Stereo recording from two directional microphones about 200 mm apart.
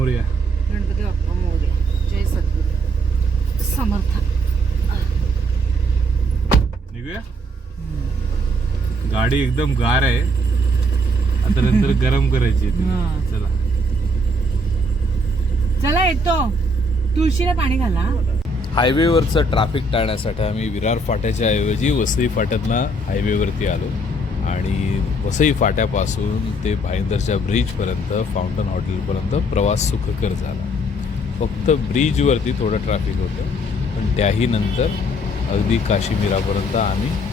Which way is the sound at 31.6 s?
35° left (ahead or behind).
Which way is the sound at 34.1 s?
35° left (ahead or behind).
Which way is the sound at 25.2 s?
40° left (ahead or behind).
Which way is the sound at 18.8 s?
25° left (ahead or behind).